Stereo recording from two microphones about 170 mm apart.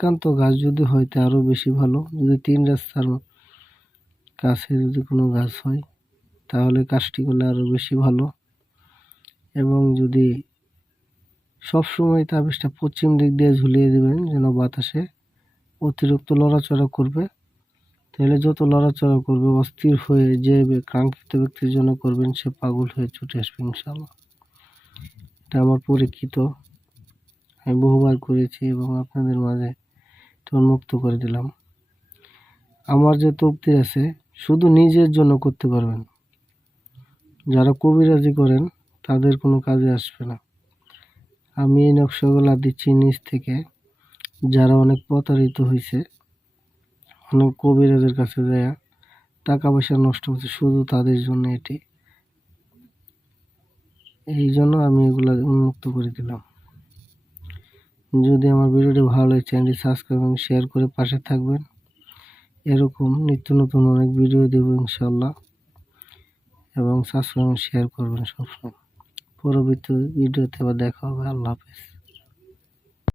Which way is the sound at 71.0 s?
15° left (ahead or behind).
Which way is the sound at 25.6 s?
Centre (ahead or behind).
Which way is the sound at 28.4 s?
5° right (ahead or behind).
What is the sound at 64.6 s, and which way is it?
Speech, 15° left (ahead or behind).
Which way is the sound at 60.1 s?
15° left (ahead or behind).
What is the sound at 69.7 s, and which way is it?
Speech, 5° right (ahead or behind).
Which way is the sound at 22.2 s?
5° right (ahead or behind).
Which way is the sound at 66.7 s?
15° left (ahead or behind).